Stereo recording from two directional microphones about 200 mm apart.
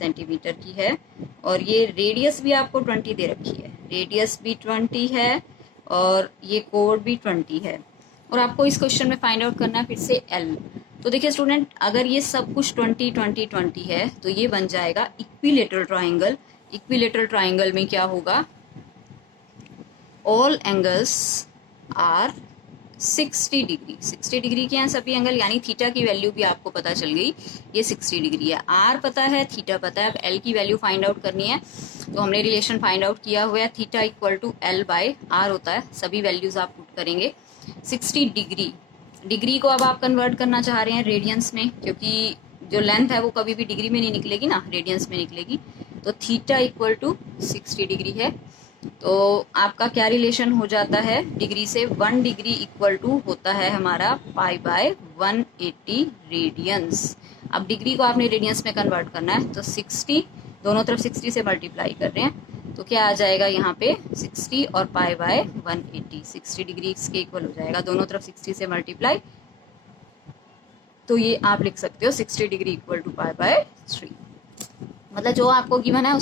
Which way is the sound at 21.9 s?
35° left (ahead or behind).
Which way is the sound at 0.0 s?
20° left (ahead or behind).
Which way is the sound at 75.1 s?
15° left (ahead or behind).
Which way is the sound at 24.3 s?
40° left (ahead or behind).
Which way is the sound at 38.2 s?
20° left (ahead or behind).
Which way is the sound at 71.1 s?
15° left (ahead or behind).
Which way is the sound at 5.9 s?
20° left (ahead or behind).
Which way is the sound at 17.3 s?
30° left (ahead or behind).